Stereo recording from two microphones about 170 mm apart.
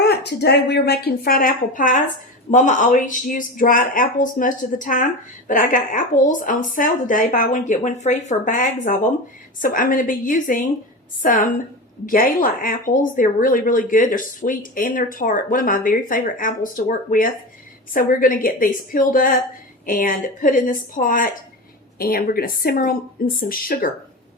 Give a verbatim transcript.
Alright, today we are making fried apple pies. Mama always used dried apples most of the time, but I got apples on sale today, buy one get one free for bags of them. So I'm going to be using some Gala apples. They're really, really good. They're sweet and they're tart. One of my very favorite apples to work with. So we're going to get these peeled up and put in this pot, and we're going to simmer them in some sugar.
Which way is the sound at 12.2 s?
55° left (ahead or behind).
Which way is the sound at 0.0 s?
75° left (ahead or behind).